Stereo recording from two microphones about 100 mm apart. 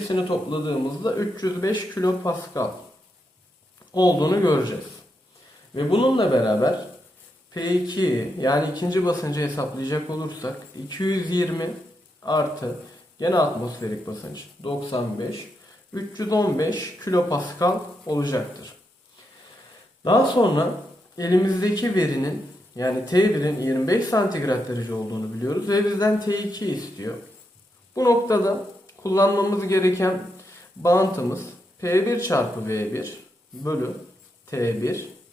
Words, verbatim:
hepsini topladığımızda üç yüz beş kilopascal olduğunu göreceğiz. Ve bununla beraber P iki yani ikinci basıncı hesaplayacak olursak iki yüz yirmi artı gene atmosferik basınç doksan beş, üç yüz on beş kilopascal olacaktır. Daha sonra elimizdeki verinin yani T birin yirmi beş santigrat derece olduğunu biliyoruz ve bizden T iki istiyor. Bu noktada kullanmamız gereken bağıntımız P bir çarpı V bir bölü T bir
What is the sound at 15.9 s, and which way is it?
Speech, 35° left (ahead or behind).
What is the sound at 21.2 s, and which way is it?
A man's voice, 40° left (ahead or behind).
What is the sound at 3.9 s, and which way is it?
Speech, 40° left (ahead or behind).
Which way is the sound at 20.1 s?
50° left (ahead or behind).